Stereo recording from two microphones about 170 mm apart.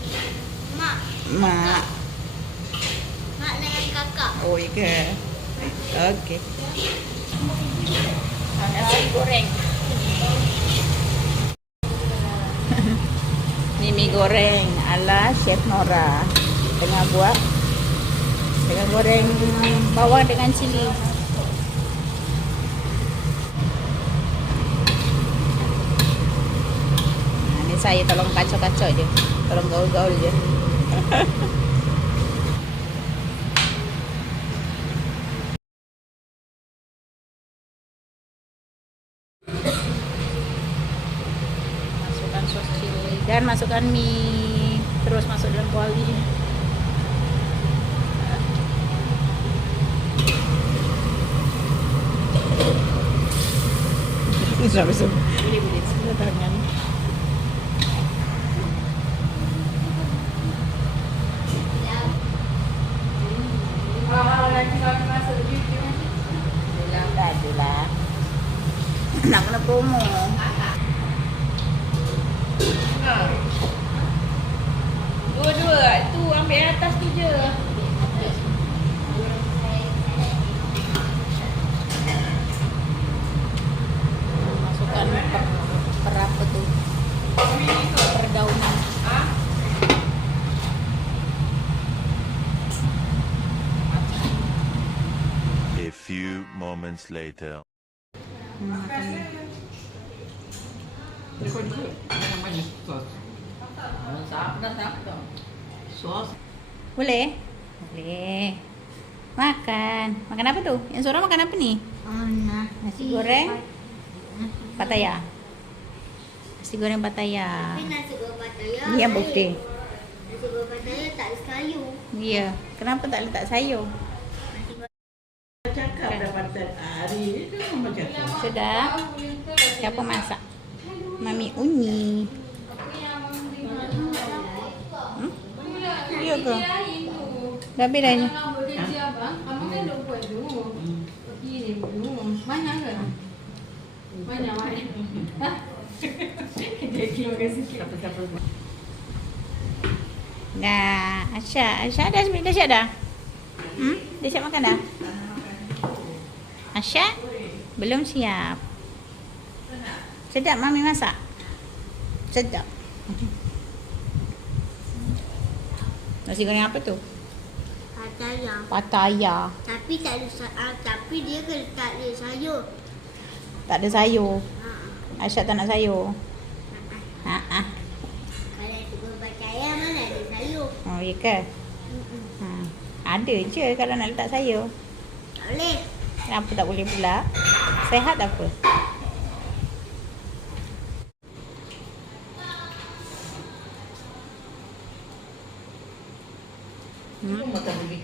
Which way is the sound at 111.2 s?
60° right (ahead or behind).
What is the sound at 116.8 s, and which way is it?
A woman's voice, 5° right (ahead or behind).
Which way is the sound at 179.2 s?
20° right (ahead or behind).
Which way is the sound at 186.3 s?
10° right (ahead or behind).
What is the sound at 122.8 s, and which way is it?
A woman's voice, 20° right (ahead or behind).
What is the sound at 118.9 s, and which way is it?
A woman's voice, 15° right (ahead or behind).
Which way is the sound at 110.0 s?
10° right (ahead or behind).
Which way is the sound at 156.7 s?
Centre (ahead or behind).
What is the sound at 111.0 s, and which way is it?
A woman's voice, 30° right (ahead or behind).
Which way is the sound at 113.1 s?
15° right (ahead or behind).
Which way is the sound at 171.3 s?
20° right (ahead or behind).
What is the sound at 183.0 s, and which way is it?
A woman's voice, 10° right (ahead or behind).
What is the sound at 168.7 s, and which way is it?
A woman's voice, 25° right (ahead or behind).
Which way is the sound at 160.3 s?
15° right (ahead or behind).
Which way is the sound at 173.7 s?
15° right (ahead or behind).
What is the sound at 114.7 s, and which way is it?
A woman's voice, 10° right (ahead or behind).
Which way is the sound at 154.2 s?
10° left (ahead or behind).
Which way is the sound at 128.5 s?
10° right (ahead or behind).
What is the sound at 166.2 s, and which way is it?
Speech, 35° right (ahead or behind).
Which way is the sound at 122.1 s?
Centre (ahead or behind).